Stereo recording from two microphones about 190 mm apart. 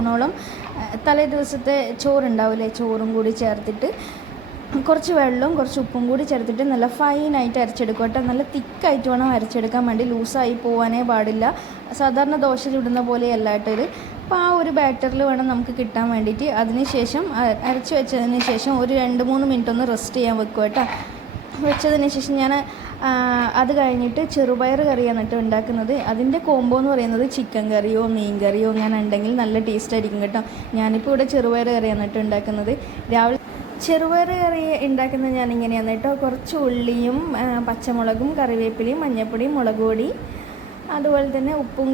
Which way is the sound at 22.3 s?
30° right (ahead or behind).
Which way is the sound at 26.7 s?
30° right (ahead or behind).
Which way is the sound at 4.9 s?
25° right (ahead or behind).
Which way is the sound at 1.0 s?
25° right (ahead or behind).